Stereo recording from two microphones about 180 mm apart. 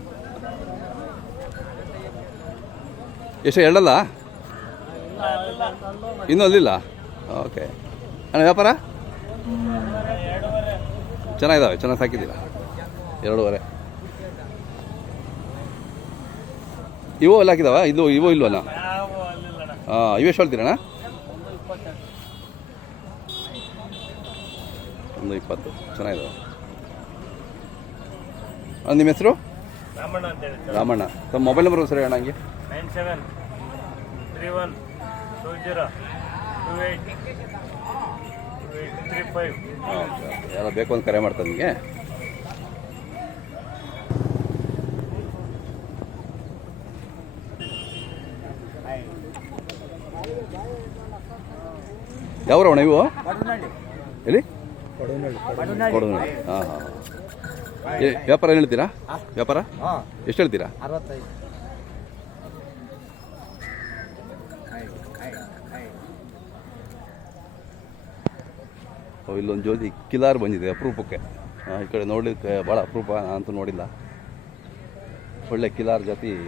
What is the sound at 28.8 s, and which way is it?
Speech, centre (ahead or behind).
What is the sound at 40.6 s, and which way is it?
Speech, 5° right (ahead or behind).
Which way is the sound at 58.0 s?
5° right (ahead or behind).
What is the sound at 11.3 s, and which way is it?
Speech, centre (ahead or behind).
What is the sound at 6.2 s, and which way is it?
Speech, centre (ahead or behind).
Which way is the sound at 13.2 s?
5° left (ahead or behind).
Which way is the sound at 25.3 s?
5° left (ahead or behind).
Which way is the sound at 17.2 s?
5° left (ahead or behind).